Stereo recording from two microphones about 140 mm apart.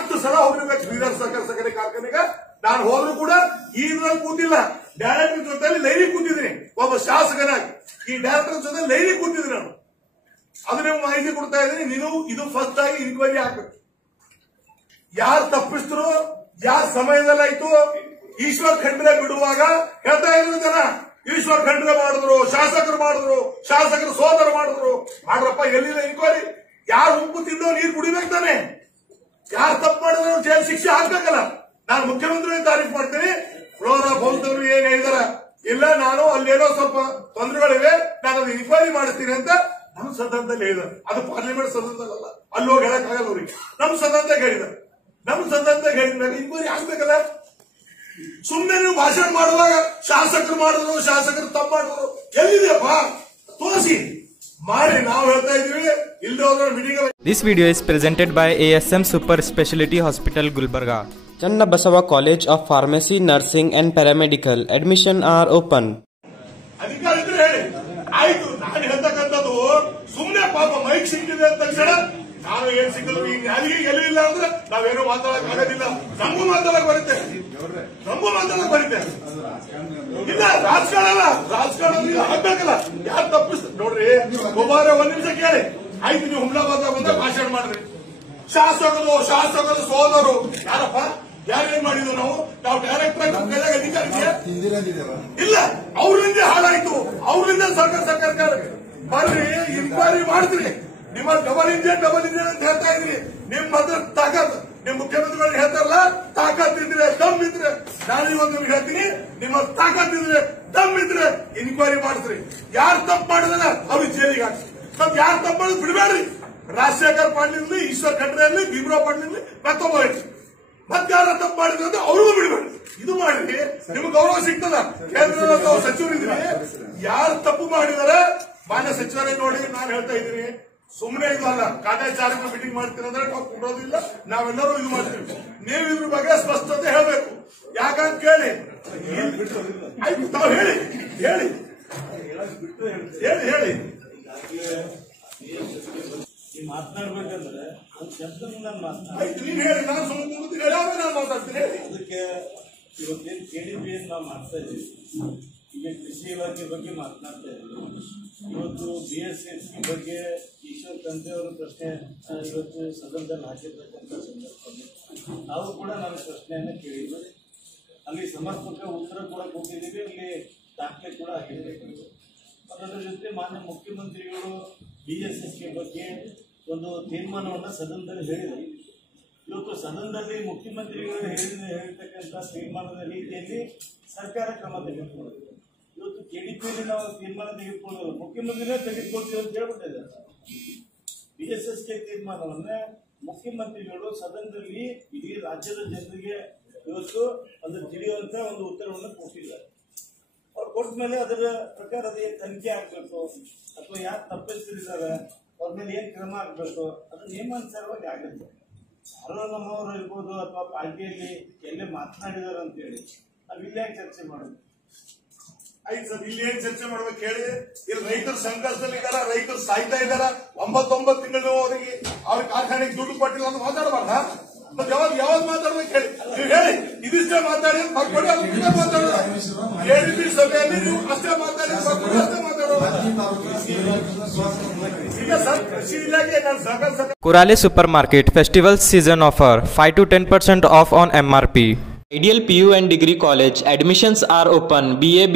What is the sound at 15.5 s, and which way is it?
Speech, 15° left (ahead or behind).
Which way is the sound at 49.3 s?
10° left (ahead or behind).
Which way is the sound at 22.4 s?
Centre (ahead or behind).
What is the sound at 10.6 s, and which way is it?
A man's voice, centre (ahead or behind).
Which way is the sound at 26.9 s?
Centre (ahead or behind).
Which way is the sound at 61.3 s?
35° left (ahead or behind).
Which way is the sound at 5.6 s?
Centre (ahead or behind).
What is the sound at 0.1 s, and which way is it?
A man's voice, centre (ahead or behind).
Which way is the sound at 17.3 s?
Centre (ahead or behind).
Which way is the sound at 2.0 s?
Centre (ahead or behind).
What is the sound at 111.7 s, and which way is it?
A man's voice, centre (ahead or behind).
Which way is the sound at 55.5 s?
Centre (ahead or behind).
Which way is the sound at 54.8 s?
15° left (ahead or behind).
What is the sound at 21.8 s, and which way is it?
A man's voice, centre (ahead or behind).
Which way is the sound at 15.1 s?
Centre (ahead or behind).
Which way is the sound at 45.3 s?
Centre (ahead or behind).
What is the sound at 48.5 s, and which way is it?
Speech, centre (ahead or behind).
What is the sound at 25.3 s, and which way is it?
A man's voice, centre (ahead or behind).